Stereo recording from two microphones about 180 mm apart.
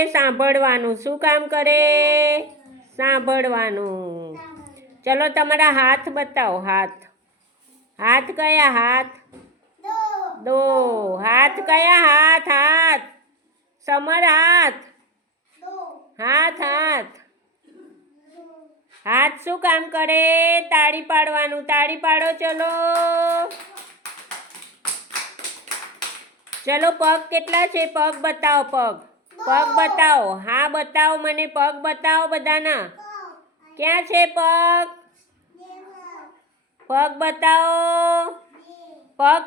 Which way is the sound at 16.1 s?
15° right (ahead or behind).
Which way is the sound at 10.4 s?
15° right (ahead or behind).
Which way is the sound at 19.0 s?
15° right (ahead or behind).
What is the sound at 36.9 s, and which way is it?
A woman's voice, 15° right (ahead or behind).